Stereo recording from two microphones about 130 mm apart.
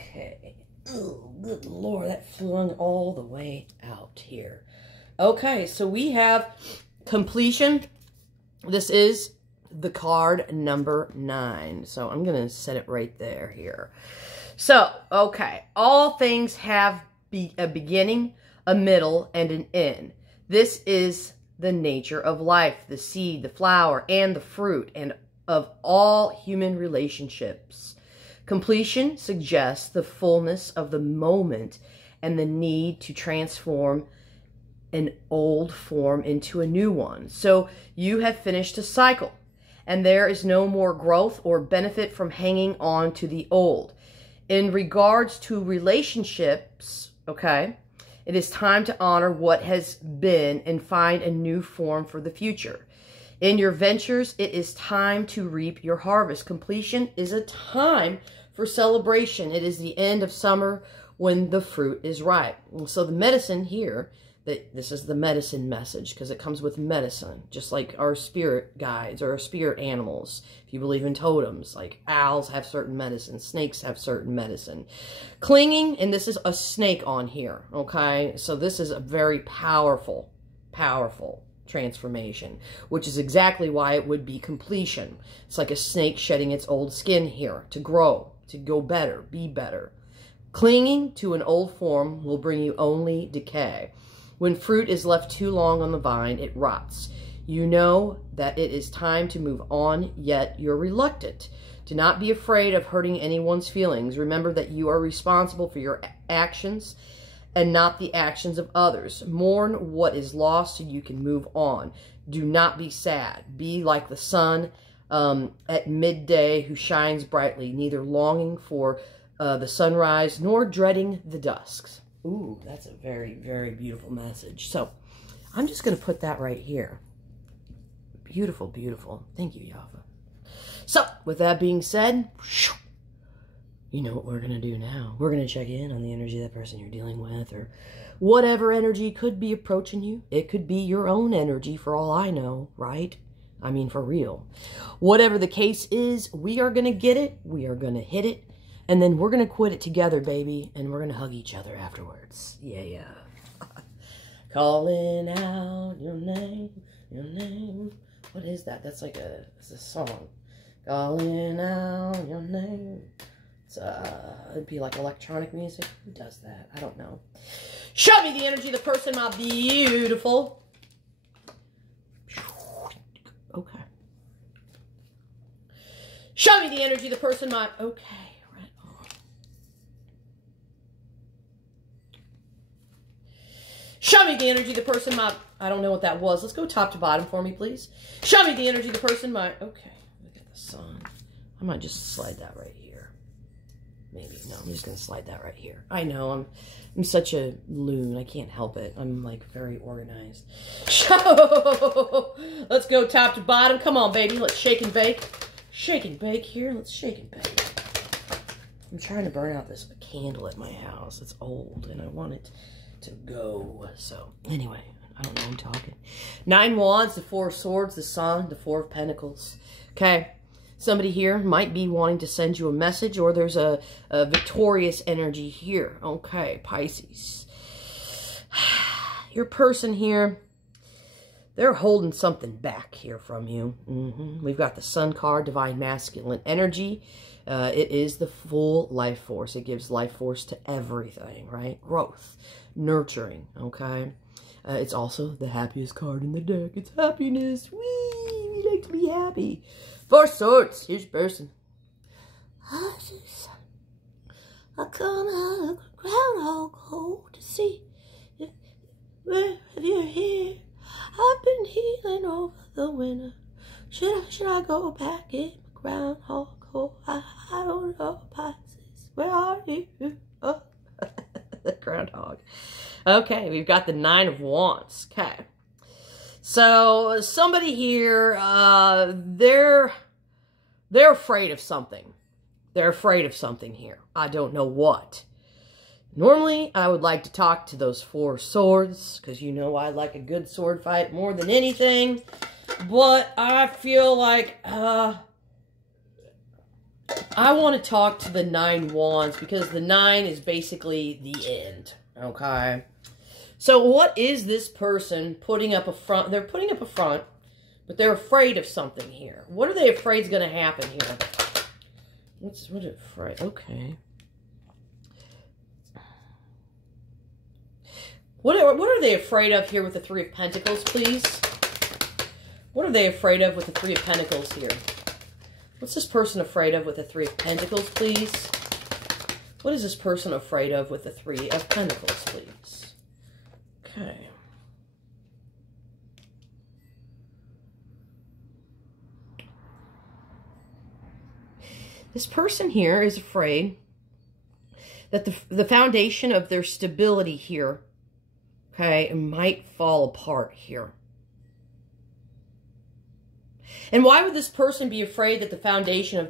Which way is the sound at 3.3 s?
80° right.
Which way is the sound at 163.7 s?
30° right (ahead or behind).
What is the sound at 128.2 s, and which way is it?
Speech, 25° right (ahead or behind).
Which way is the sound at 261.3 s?
40° right (ahead or behind).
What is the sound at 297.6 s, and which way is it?
Speech, 40° right (ahead or behind).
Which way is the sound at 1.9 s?
45° right (ahead or behind).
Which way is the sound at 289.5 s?
60° right (ahead or behind).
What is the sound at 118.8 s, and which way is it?
Speech, 35° right (ahead or behind).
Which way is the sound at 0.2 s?
75° right (ahead or behind).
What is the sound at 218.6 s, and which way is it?
Speech, 45° right (ahead or behind).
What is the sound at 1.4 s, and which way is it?
Speech, 70° right (ahead or behind).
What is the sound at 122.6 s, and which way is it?
Speech, 55° right (ahead or behind).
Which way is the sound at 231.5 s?
40° right (ahead or behind).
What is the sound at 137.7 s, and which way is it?
Speech, 70° right (ahead or behind).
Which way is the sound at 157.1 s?
50° right (ahead or behind).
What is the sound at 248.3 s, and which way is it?
A child's voice, 35° right (ahead or behind).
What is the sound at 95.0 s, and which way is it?
Speech, 35° right (ahead or behind).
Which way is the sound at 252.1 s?
40° right (ahead or behind).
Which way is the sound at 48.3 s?
10° right (ahead or behind).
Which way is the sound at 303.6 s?
70° right (ahead or behind).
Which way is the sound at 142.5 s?
50° right (ahead or behind).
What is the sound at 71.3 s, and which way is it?
Speech, 40° right (ahead or behind).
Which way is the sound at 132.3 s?
55° right (ahead or behind).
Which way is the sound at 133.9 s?
30° right (ahead or behind).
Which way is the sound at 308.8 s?
45° right (ahead or behind).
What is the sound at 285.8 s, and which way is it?
Speech, 40° right (ahead or behind).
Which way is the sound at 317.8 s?
40° right (ahead or behind).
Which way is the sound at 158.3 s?
35° right (ahead or behind).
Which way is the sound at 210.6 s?
50° right (ahead or behind).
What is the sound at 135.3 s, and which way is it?
Speech, 60° right (ahead or behind).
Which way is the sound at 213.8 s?
40° right (ahead or behind).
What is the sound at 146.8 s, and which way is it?
Speech, 60° right (ahead or behind).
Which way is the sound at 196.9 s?
55° right (ahead or behind).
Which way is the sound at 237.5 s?
45° right (ahead or behind).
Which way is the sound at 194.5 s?
45° right (ahead or behind).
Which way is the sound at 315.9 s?
40° right (ahead or behind).